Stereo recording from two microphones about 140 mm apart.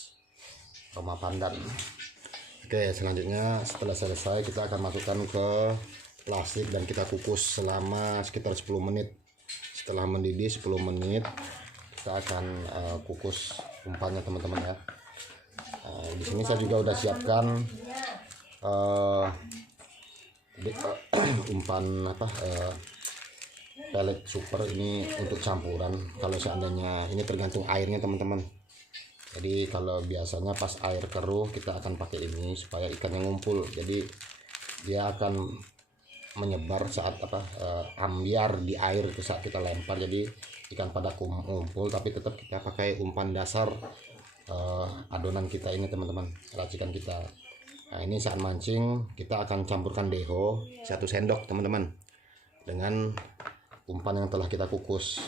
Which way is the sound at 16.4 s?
45° right (ahead or behind).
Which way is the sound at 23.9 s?
35° right (ahead or behind).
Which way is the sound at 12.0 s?
45° right (ahead or behind).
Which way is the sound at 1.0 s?
30° right (ahead or behind).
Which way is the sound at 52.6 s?
60° right (ahead or behind).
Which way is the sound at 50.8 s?
90° right.